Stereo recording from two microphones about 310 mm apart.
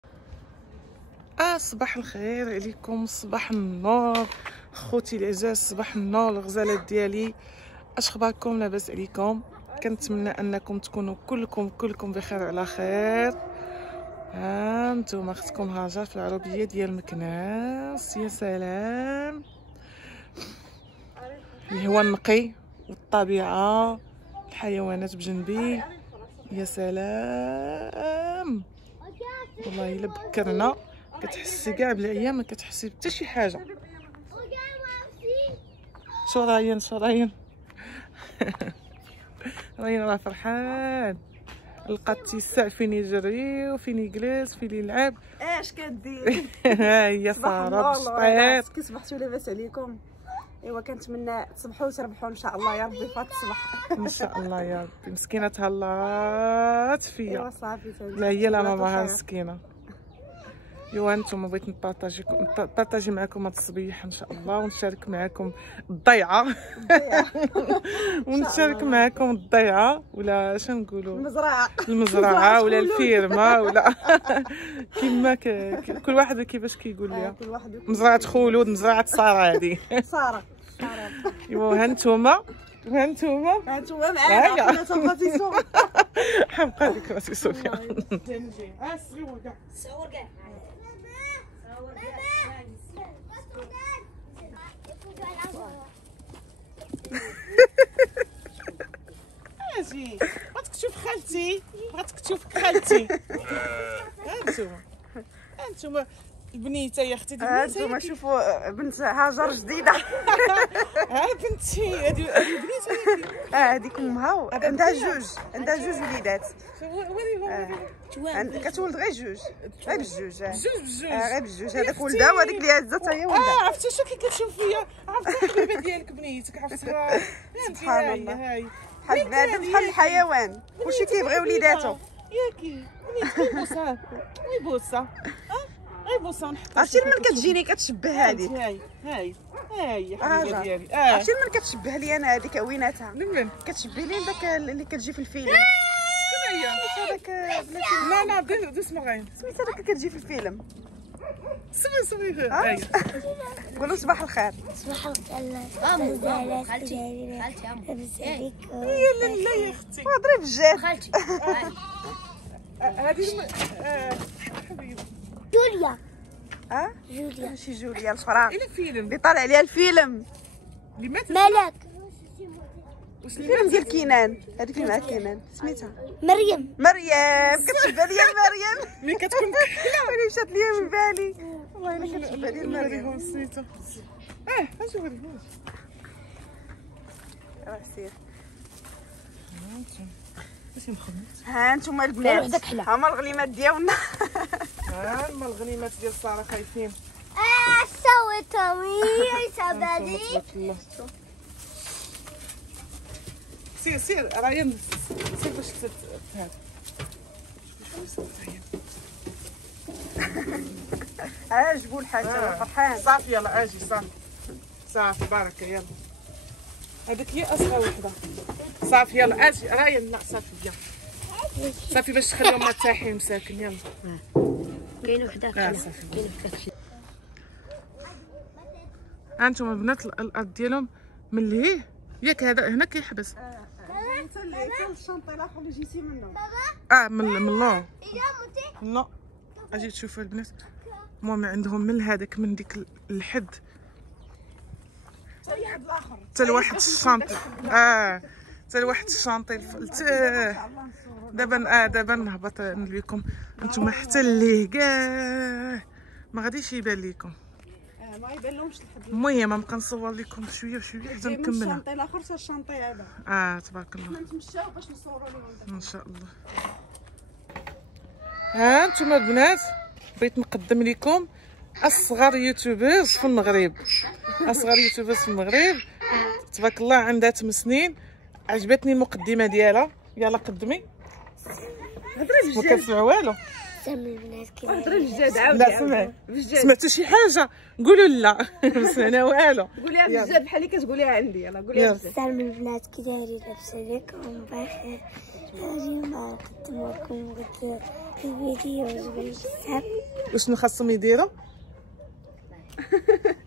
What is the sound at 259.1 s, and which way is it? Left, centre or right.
Speech, centre.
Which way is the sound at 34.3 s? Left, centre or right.
Right.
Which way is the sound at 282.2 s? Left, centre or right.
Left.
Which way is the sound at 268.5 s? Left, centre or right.
Centre.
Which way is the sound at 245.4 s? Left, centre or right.
Centre.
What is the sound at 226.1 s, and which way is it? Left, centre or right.
Speech, centre.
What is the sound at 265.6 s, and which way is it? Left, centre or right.
Speech, centre.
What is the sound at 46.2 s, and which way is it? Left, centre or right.
Speech, centre.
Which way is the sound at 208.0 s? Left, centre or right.
Right.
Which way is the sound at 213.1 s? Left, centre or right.
Right.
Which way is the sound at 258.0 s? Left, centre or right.
Left.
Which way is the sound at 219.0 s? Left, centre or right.
Right.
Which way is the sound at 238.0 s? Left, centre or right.
Right.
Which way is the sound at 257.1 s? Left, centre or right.
Centre.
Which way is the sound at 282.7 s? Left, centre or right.
Centre.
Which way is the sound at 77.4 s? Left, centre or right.
Centre.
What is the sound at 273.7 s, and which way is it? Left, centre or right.
Speech, left.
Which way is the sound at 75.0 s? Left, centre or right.
Centre.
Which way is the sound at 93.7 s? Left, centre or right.
Left.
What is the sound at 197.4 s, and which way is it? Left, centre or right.
Cat, centre.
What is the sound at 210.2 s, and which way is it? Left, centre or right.
Dog, centre.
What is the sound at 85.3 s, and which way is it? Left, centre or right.
Speech, centre.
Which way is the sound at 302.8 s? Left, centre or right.
Left.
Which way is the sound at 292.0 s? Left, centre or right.
Centre.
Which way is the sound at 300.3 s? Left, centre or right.
Centre.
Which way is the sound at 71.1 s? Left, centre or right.
Centre.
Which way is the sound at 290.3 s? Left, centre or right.
Left.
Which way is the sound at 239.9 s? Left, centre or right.
Centre.